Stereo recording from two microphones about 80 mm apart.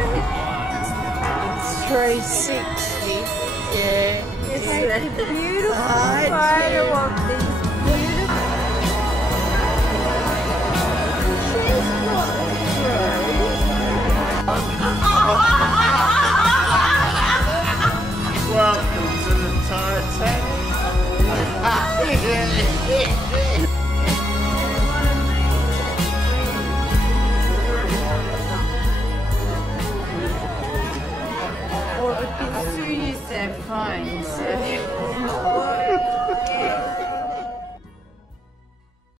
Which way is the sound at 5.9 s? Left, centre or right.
Right.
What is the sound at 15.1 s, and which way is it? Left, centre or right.
Music, centre.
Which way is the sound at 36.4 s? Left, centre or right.
Left.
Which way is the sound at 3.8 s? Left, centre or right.
Right.